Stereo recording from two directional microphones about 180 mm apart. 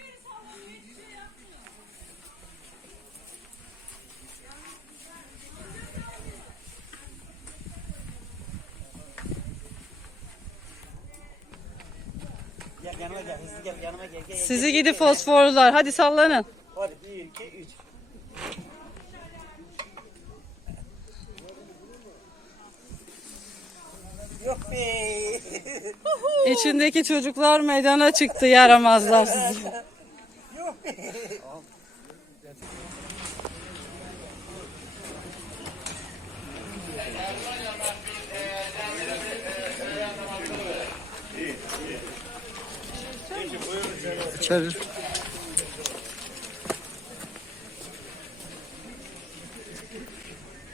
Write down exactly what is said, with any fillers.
Gel yanıma gel, hızlı gel yanıma gel. gel Sizi gel, gidi gel, fosforlular, hadi sallanın. Hadi bir, iki, üç. Yok be. İçindeki çocuklar meydana çıktı, yaramazlar sizi. Yok be. İçeri.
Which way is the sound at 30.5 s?
15° right (ahead or behind).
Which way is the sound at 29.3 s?
20° right (ahead or behind).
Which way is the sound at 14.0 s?
Centre (ahead or behind).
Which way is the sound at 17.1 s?
20° right (ahead or behind).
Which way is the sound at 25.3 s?
35° right (ahead or behind).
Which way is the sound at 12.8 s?
20° right (ahead or behind).